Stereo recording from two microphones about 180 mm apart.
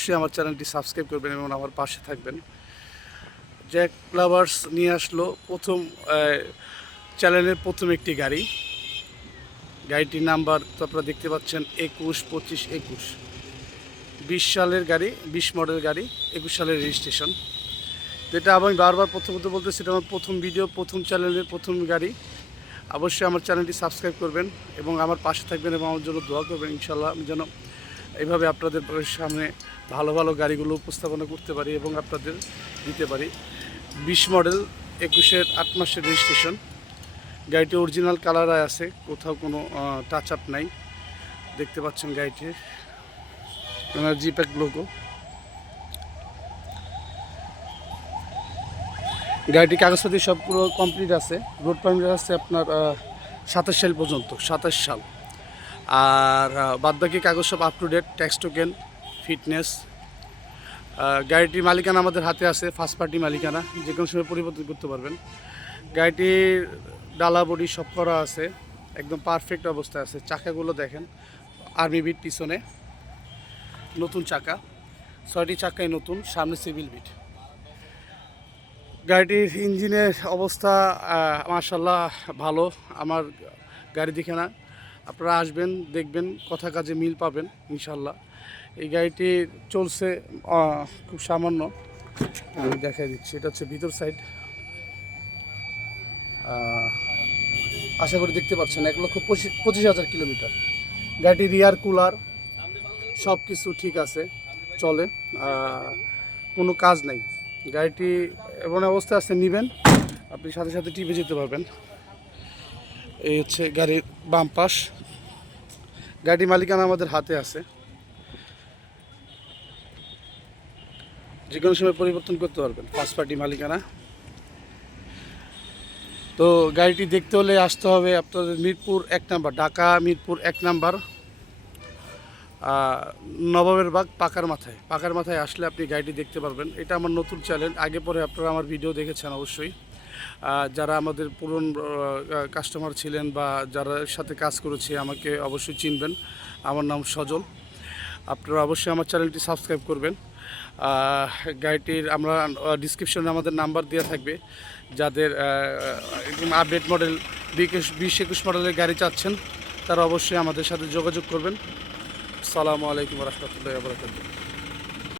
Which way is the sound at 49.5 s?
5° right (ahead or behind).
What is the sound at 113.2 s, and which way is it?
Speech, 35° right (ahead or behind).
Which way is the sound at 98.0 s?
25° left (ahead or behind).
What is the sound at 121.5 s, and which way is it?
Speech, 5° right (ahead or behind).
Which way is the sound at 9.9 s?
Centre (ahead or behind).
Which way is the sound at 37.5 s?
5° left (ahead or behind).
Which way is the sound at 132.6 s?
Centre (ahead or behind).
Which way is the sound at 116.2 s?
20° right (ahead or behind).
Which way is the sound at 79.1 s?
10° right (ahead or behind).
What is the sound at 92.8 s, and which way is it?
Speech, 15° left (ahead or behind).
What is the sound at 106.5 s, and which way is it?
Speech, centre (ahead or behind).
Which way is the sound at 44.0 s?
15° right (ahead or behind).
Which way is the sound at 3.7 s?
Centre (ahead or behind).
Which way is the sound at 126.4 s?
Centre (ahead or behind).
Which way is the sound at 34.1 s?
5° left (ahead or behind).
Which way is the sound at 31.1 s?
15° left (ahead or behind).